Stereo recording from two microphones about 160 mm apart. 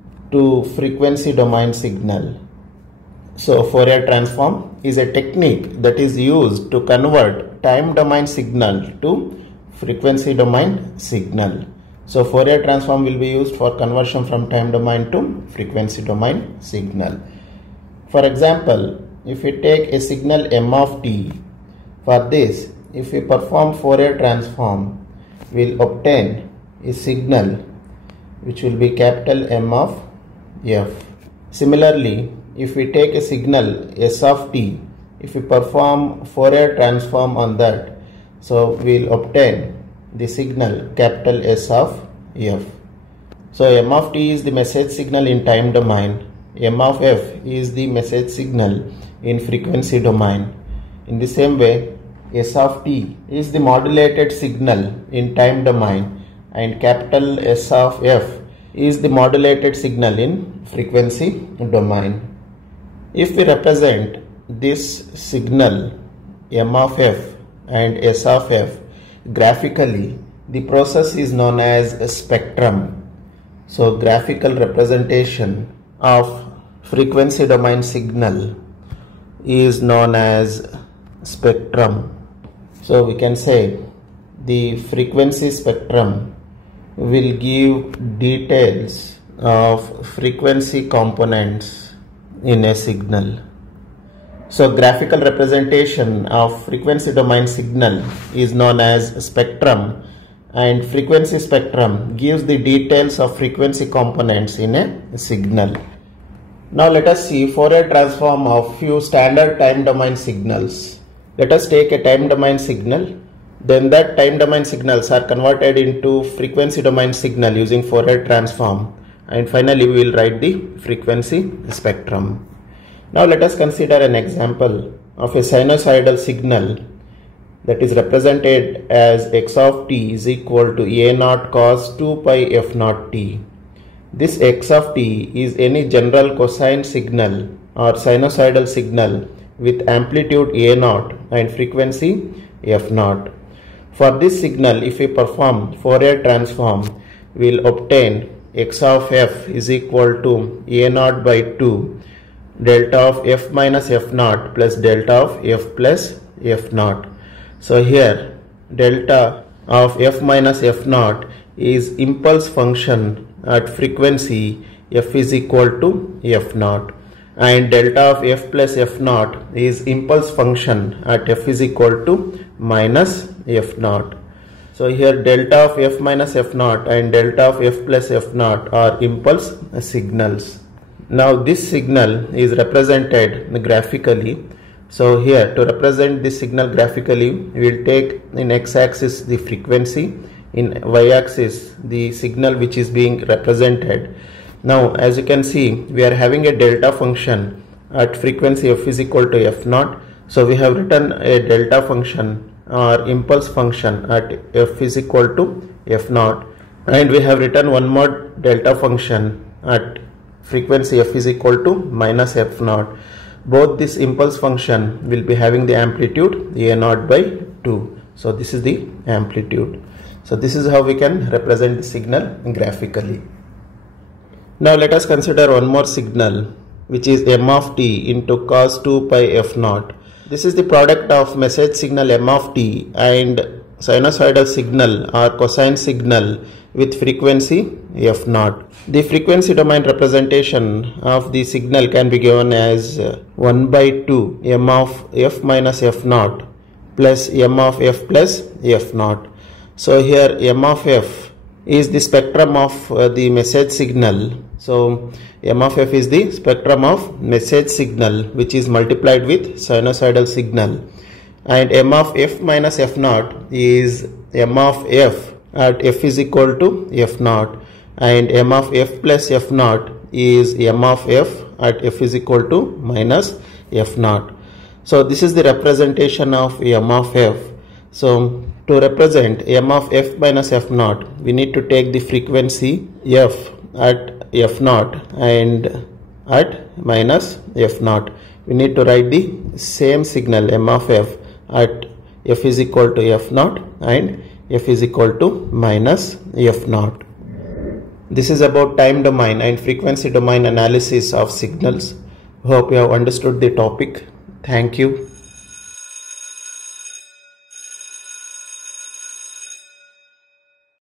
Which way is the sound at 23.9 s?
50° left (ahead or behind).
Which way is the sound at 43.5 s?
45° left (ahead or behind).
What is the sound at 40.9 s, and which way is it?
Speech, 50° left (ahead or behind).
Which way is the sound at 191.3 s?
35° left (ahead or behind).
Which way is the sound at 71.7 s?
45° left (ahead or behind).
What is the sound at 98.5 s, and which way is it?
A man's voice, 55° left (ahead or behind).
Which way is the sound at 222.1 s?
50° left (ahead or behind).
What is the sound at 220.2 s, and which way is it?
Speech, 50° left (ahead or behind).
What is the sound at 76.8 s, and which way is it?
Speech, 55° left (ahead or behind).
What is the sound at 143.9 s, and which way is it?
A man's voice, 50° left (ahead or behind).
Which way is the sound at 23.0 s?
45° left (ahead or behind).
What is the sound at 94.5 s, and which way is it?
Speech, 35° left (ahead or behind).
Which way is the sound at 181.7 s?
40° left (ahead or behind).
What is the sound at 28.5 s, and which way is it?
Speech, 50° left (ahead or behind).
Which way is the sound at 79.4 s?
55° left (ahead or behind).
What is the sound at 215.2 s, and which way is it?
Speech, 35° left (ahead or behind).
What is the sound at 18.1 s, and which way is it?
A man's voice, 45° left (ahead or behind).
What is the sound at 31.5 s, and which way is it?
Speech, 45° left (ahead or behind).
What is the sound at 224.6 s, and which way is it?
A man's voice, 50° left (ahead or behind).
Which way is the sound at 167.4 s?
45° left (ahead or behind).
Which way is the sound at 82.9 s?
45° left (ahead or behind).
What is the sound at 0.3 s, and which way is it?
A man's voice, 45° left (ahead or behind).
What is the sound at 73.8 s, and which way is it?
Speech, 55° left (ahead or behind).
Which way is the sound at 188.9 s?
25° left (ahead or behind).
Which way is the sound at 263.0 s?
55° left (ahead or behind).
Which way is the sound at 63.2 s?
40° left (ahead or behind).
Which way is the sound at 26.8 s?
55° left (ahead or behind).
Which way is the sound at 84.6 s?
40° left (ahead or behind).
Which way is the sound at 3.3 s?
40° left (ahead or behind).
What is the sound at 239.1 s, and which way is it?
A man's voice, 45° left (ahead or behind).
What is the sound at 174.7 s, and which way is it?
Speech, 40° left (ahead or behind).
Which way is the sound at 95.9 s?
40° left (ahead or behind).